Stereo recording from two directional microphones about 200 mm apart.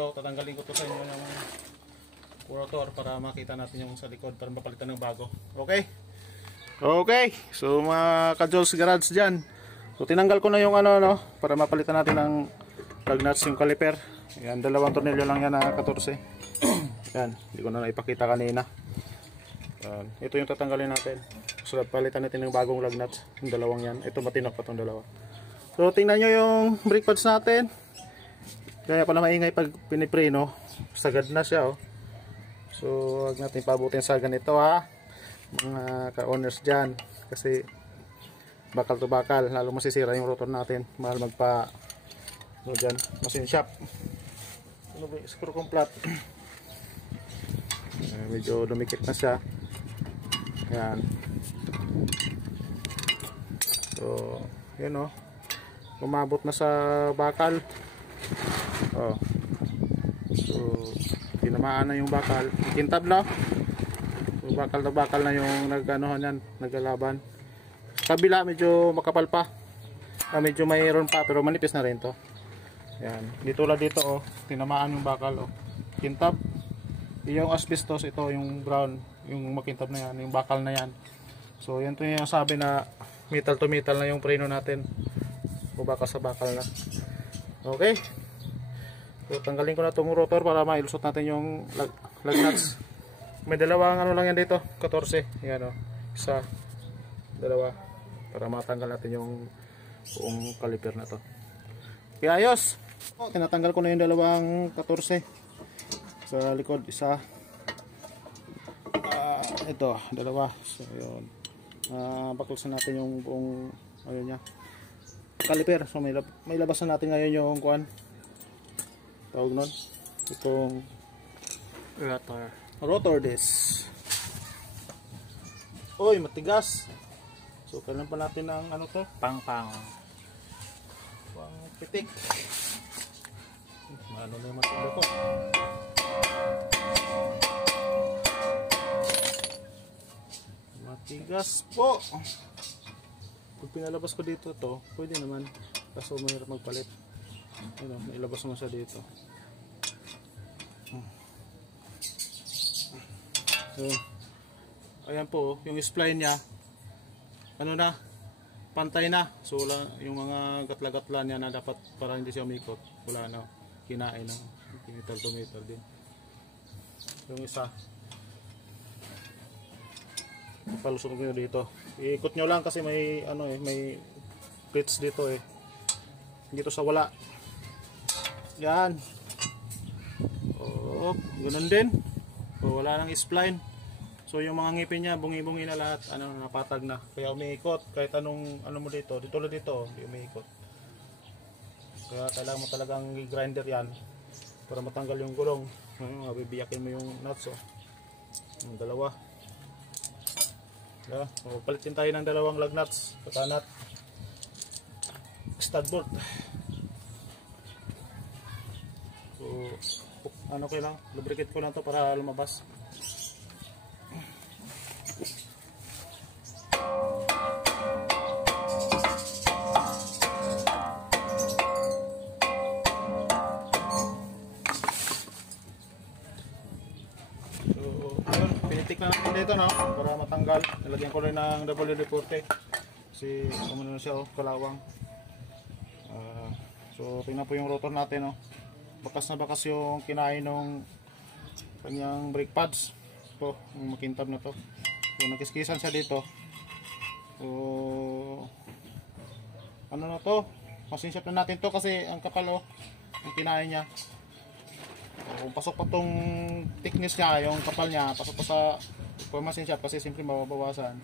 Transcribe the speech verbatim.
So, tatanggalin ko to sa inyo yung rotor para makita natin yung sa likod para mapalitan ng bago. Okay? Okay. So, mga ka-Joel's Garage dyan. So, tinanggal ko na yung ano, no, para mapalitan natin ng plug nuts yung caliper. Yan, dalawang tornilyo lang yan na fourteen. Yan, hindi ko na naipakita kanina. Yan, ito yung tatanggalin natin. So, palitan natin ng bagong lug nuts. Yung dalawang yan. Ito matinok pa itong dalawa. So, tingnan nyo yung brake pads natin. Kaya pala maingay pag pinipreno. Sagad na siya, oh. So, huwag natin pabutin sa ganito, ha. Mga ka-owners dyan. Kasi, bakal to bakal. Lalo masisira yung rotor natin. Mahal magpa, ano dyan, machine shop. Ano ba, screw complete. Uh, medyo dumikit na siya. Yan. So, yun o. Umabot na sa bakal. Oh. So, tinamaan na yung bakal. Ikintab na. So, bakal na bakal na yung nag-anohan yan. Naglalaban. Kabila, medyo makapal pa. Ah, medyo mayroon pa, pero manipis na rin to. Yan. Dito lang dito oh. Tinamaan yung bakal oh. Kintab. Yung asbestos, ito yung brown. Yung makintab na yan, yung bakal na yan. So yan to yung sabi na metal to metal na yung preno natin. O baka sa bakal na. Okay. So tanggalin ko na itong rotor para mailusot natin yung lug, lug nuts. May dalawang ano lang yan dito, fourteen. Yan o. Isa, dalawa. Para matanggal natin yung buong caliper na to. Okay, ayos. O, tinatanggal ko na yung dalawang fourteen. Sa likod, isa. Ito, dalawa. So, yun. Uh, baklasan natin yung buong ano niya. Caliper. So, may, lab may labasan natin ngayon yung kuan. Tawag nun. Itong rotor. Rotor disc. Uy, matigas. So, kailan pa natin ang ano to? Pang-pang. Pang pitik. Ano na yung matigas ko? Matigas po. Pag pinalabas ko dito to, pwede naman. Kaso mahirap magpalit. Ano, nailabas mo siya dito. So, ayan po, yung spline niya, ano na, pantay na. So, wala, yung mga gatla-gatla niya na dapat para hindi siya umikot. Wala na, kinain na. Metal to metal din. Yung isa, palusot ko nyo dito. Iikot nyo lang kasi may ano eh, may plates dito eh. Dito sa wala. Yan. Oh, ganun din. So, wala nang spline. So yung mga ngipin niya, bungi-bungi na lahat, ano, napatag na. Kaya umiikot kahit anong ano mo dito. Dito lang dito, hindi umiikot. Kaya kailangan mo talagang grinder yan para matanggal yung gulong. Hmm, bibiyakin mo yung nuts oh. Yung dalawa. Yeah, so, palitin tayo ng dalawang lug nuts, katanat, stud bolt. So, ano ko lang, lubricate ko lang to para lumabas. Na natin dito no para matanggal. Nalagyan ko rin ng W D forty kasi umano siya oh, kalawang. Uh, so tingnan po yung rotor natin oh. Bakas na bakas yung kinain ng kanyang brake pads. Ito, yung makintab na to. So nakiskisan siya dito. So ano na to? Machine shop na natin to kasi ang kapal oh, yung kinain niya. Kung pasok pa tong thickness niya, yung kapal niya, pasok pa sa machine shop kasi siyempre mababawasan.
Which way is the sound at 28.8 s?
20° left (ahead or behind).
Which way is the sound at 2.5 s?
45° left (ahead or behind).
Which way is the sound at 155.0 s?
40° left (ahead or behind).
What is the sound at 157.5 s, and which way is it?
Speech, 50° left (ahead or behind).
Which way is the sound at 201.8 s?
35° left (ahead or behind).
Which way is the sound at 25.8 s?
10° left (ahead or behind).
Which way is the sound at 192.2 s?
40° left (ahead or behind).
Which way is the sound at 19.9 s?
Centre (ahead or behind).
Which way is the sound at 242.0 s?
30° left (ahead or behind).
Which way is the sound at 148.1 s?
40° left (ahead or behind).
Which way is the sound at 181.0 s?
45° left (ahead or behind).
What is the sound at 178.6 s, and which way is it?
Speech, 35° left (ahead or behind).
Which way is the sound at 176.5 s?
35° left (ahead or behind).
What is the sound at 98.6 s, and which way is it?
Speech, 15° left (ahead or behind).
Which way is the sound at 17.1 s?
5° left (ahead or behind).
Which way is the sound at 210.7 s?
50° left (ahead or behind).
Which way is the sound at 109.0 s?
35° left (ahead or behind).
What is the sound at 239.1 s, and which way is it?
Speech, 40° left (ahead or behind).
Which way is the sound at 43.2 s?
45° left (ahead or behind).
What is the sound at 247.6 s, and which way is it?
Speech, 35° left (ahead or behind).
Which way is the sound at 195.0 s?
35° left (ahead or behind).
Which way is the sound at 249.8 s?
30° left (ahead or behind).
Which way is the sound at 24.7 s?
5° right (ahead or behind).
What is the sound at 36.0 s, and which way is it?
Speech, 20° left (ahead or behind).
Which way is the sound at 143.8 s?
25° left (ahead or behind).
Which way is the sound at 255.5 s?
35° left (ahead or behind).